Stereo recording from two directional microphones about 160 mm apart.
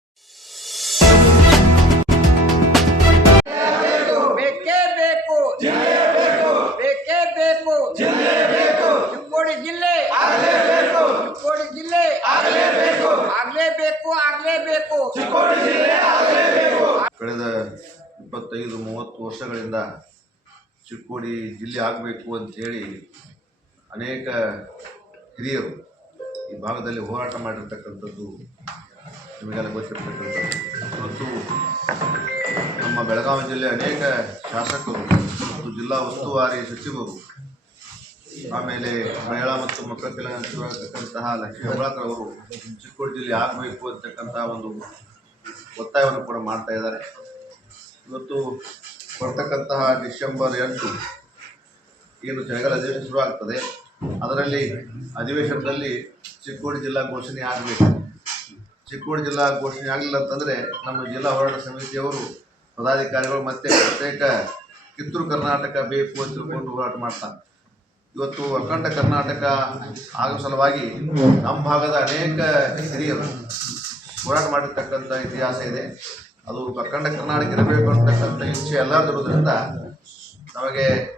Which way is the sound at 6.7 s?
10° right (ahead or behind).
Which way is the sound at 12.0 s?
5° right (ahead or behind).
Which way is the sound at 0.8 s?
Centre (ahead or behind).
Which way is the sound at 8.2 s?
15° right (ahead or behind).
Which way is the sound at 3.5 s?
15° right (ahead or behind).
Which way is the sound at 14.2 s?
5° right (ahead or behind).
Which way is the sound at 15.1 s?
20° right (ahead or behind).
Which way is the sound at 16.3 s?
20° right (ahead or behind).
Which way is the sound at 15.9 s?
20° right (ahead or behind).